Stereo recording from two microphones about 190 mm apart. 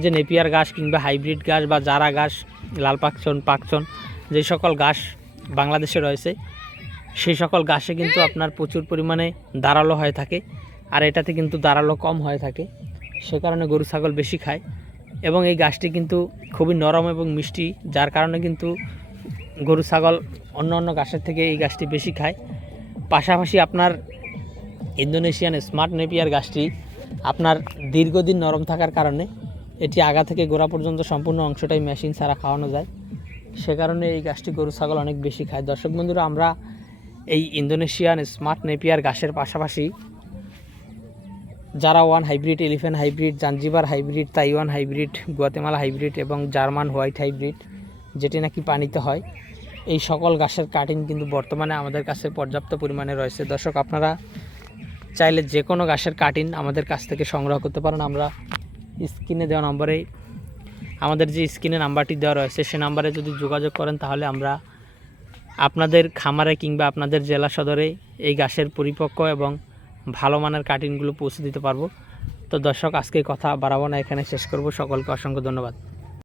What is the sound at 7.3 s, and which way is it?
Speech, 5° left (ahead or behind).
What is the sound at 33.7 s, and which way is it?
Speech, 25° left (ahead or behind).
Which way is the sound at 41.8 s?
30° left (ahead or behind).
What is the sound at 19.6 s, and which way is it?
A man's voice, 10° right (ahead or behind).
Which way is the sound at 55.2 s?
10° left (ahead or behind).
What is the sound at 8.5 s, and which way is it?
A man's voice, 10° right (ahead or behind).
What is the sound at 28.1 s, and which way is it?
Speech, 25° left (ahead or behind).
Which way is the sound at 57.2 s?
Centre (ahead or behind).